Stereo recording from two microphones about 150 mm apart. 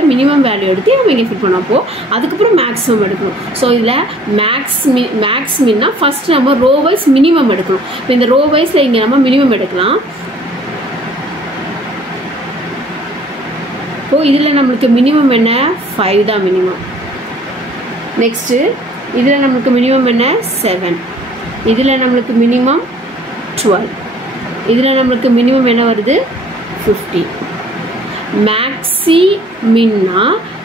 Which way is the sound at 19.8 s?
45° right (ahead or behind).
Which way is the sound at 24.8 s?
40° right (ahead or behind).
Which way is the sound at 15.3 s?
40° right (ahead or behind).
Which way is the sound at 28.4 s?
40° right (ahead or behind).